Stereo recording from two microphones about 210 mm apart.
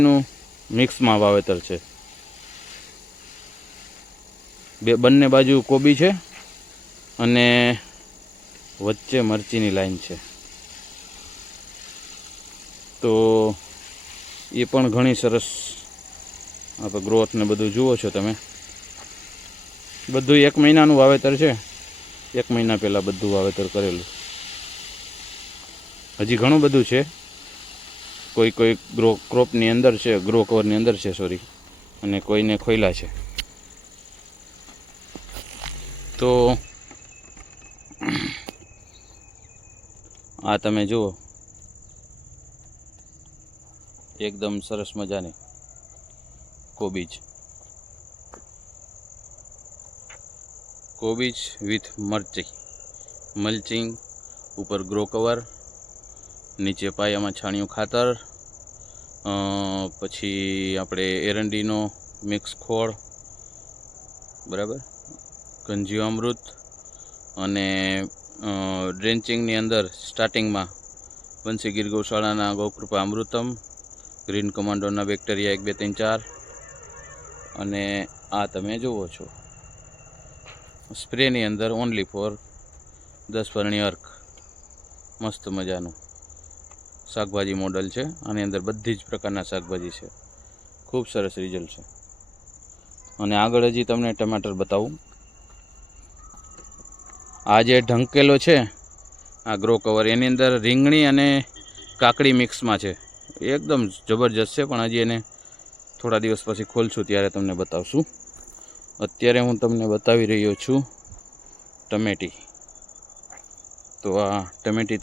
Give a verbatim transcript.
નું મિક્સમાં વાવેતર છે. બે બંને બાજુ કોબી છે અને વચ્ચે મરચીની લાઈન છે. તો એ પણ ઘણી સરસ આપણે ગ્રોથ ને બધું જુઓ છો તમે. બધું એક મહિનાનું વાવેતર છે. એક મહિના પહેલાં બધું વાવેતર કરેલું. હજી ઘણું બધું છે. કોઈ કોઈ ગ્રો ક્રોપની અંદર છે, ગ્રો કવરની અંદર છે સોરી, અને કોઈને ખોયલા છે. તો આ તમે જુઓ એકદમ સરસ મજાની કોબીજ કોબીજ વિથ મરચી, મલ્ચિંગ, ઉપર ગ્રો કવર, નીચે પાયામાં છાણિયું ખાતર, પછી આપણે એરંડીનો મિક્સ ખોળ, બરાબર, ગંજીઓ અમૃત, અને ડ્રેન્ચિંગની અંદર સ્ટાર્ટિંગમાં બંસી ગીર ગૌશાળાના ગૌકૃપા અમૃતમ, ગ્રીન કમાન્ડોના બેક્ટેરિયા એક બે ત્રણ ચાર, અને આ તમે જુઓ છો સ્પ્રેની અંદર ઓનલી ફોર દસ પરણી અર્ક. મસ્ત મજાનું શાકભાજી મોડલ છે. આની અંદર બધી જ પ્રકારના શાકભાજી છે. ખૂબ સરસ રિઝલ્ટ છે. અને આગળ હજી તમને ટમાટર બતાવું. આ જે ઢંકેલો છે આ ગ્રો કવર, એની અંદર રીંગણી અને કાકડી મિક્સમાં છે. એકદમ જબરજસ્ત છે. પણ હજી એને થોડા દિવસ પછી ખોલશું ત્યારે તમને બતાવશું. અત્યારે હું તમને બતાવી રહ્યો છું ટમેટી. તો આ ટમેટી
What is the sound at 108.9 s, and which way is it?
Speech, centre (ahead or behind).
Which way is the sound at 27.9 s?
25° left (ahead or behind).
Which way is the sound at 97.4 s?
5° left (ahead or behind).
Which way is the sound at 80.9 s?
Centre (ahead or behind).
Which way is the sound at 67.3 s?
Centre (ahead or behind).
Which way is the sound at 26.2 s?
5° left (ahead or behind).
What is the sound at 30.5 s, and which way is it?
Speech, 5° right (ahead or behind).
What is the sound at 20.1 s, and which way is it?
Speech, 5° left (ahead or behind).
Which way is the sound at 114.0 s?
Centre (ahead or behind).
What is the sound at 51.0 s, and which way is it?
Speech, centre (ahead or behind).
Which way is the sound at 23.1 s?
30° left (ahead or behind).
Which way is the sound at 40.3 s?
Centre (ahead or behind).